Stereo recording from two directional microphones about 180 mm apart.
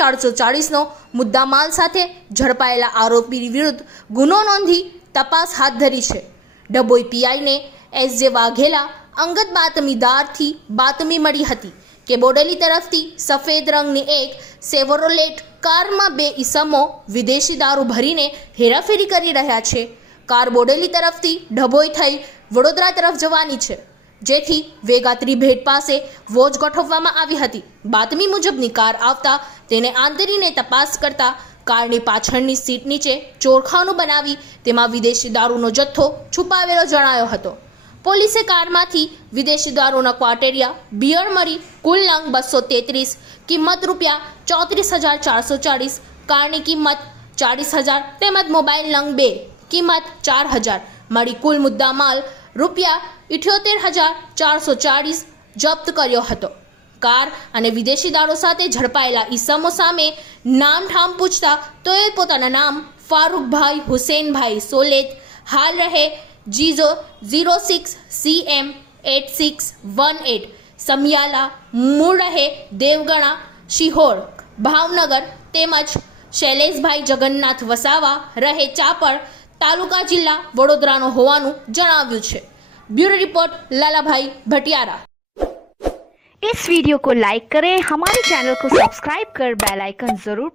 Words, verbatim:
ત્રણસો ચાળીસનો મુદ્દામાલ સાથે ઝડપાયેલા આરોપી વિરુદ્ધ ગુનો નોંધી તપાસ હાથ ધરી છે. ડભોઈ પીઆઈને એસ જે વાઘેલા અંગત બાતમીદારથી બાતમી મળી હતી કે બોડેલી તરફથી સફેદ રંગની એક સેવરોલેટ કારમાં બે ઈસમો વિદેશી દારૂ ભરીને હેરાફેરી કરી રહ્યા છે. કાર બોડેલી તરફથી ડભોઈ થઈ વડોદરા તરફ જવાની છે, જેથી વેગા ત્રિભેટ પાસે વોચ ગોઠવવામાં આવી હતી. બાતમી મુજબની કાર આવતા તેને આંતરીને તપાસ કરતા કારની પાછળની સીટ નીચે ચોરખાનું બનાવી તેમાં વિદેશી દારૂનો જથ્થો છુપાવેલો જણાયો હતો. પોલીસે કારમાંથી વિદેશી દારૂના ક્વાટેરિયા બિયર મળી કુલ નંગ બસો તેત્રીસ, કિંમત રૂપિયા ચોત્રીસ હજાર ચારસો ચાળીસ, કારની કિંમત ચાળીસ હજાર તેમજ મોબાઈલ નંગ બે કિંમત ચાર હજાર મળી કુલ મુદ્દામાલ રૂપિયા ઇઠ્યોતેર હજાર ચારસો ચાળીસ જપ્ત કર્યો હતો. કાર અને વિદેશી દારૂ સાથે ઝડપાયેલા ઈસમો સામે નામ ઠામ પૂછતા તોએ પોતાના નામ ફારૂકભાઈ હુસેનભાઈ સોલેત, હાલ રહે જીઝો zero six C M eight six one eight, Samiyala, મૂળ રહે દેવગણા શિહોર ભાવનગર, તેમજ શૈલેષભાઈ જગન્નાથ વસાવા રહે ચાપડ તાલુકા જિલ્લા વડોદરાનો હોવાનું જણાવ્યું છે. ब्यूरो रिपोर्ट लालाभाई भटियारा. इस वीडियो को लाइक करें, हमारे चैनल को सब्सक्राइब कर बेल आइकन जरूर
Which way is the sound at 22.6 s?
20° right (ahead or behind).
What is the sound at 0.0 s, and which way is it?
A woman's voice, 15° right (ahead or behind).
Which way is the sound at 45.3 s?
25° right (ahead or behind).